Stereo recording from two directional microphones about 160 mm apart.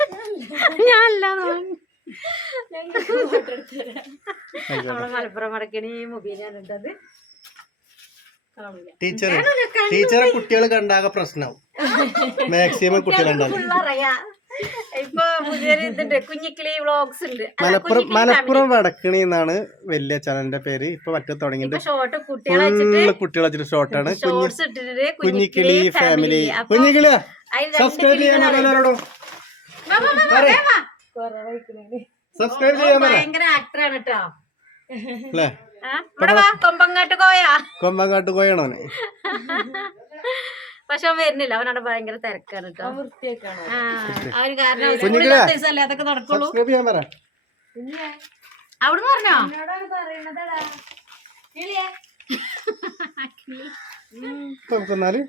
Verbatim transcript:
ഞാനല്ലാതെ നമ്മളെ മലപ്പുറം മടക്കണി മുബീനാണ് കേട്ടത്. ടീച്ചർ ടീച്ചറെ കുട്ടികൾ കണ്ടാക പ്രശ്നവും മാക്സിമം കുട്ടികളുണ്ടാവും. ഇപ്പൊ പുതിയൊരു ഇതുണ്ട് കുഞ്ഞിക്കിളി വ്ളോഗ്സ് ഉണ്ട്. മലപ്പുറം മലപ്പുറം വടക്കണി എന്നാണ് വലിയ ചാനലിന്റെ പേര്. ഇപ്പൊ മറ്റേ തുടങ്ങിയിട്ട് കുട്ടികളെ വെച്ചിട്ട് ഷോർട്ടാണ് കുഞ്ഞിക്കിളി ഫാമിലി. കുഞ്ഞിക്കിളിയാ സബ്സ്ക്രൈബ് ചെയ്യാൻ സബ്സ്ക്രൈബ് ചെയ്യാൻ ഭയങ്കര ആക്ടറാണ് കേട്ടോ. കൊമ്പങ്ങാട്ട് കോയാ കൊമ്പങ്ങാട്ട് കോയാണോ? പക്ഷെ അവൻ വരുന്നില്ല, അവനവിടെ ഭയങ്കര തിരക്കാണ് കേട്ടോ. അവന് കാരണം അതൊക്കെ നടക്കുള്ളൂ. അവിടുന്ന് പറഞ്ഞോ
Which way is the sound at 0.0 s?
15° left (ahead or behind).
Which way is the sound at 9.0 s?
60° left (ahead or behind).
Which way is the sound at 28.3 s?
90° left.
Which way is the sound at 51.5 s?
40° right (ahead or behind).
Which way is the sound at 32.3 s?
70° left (ahead or behind).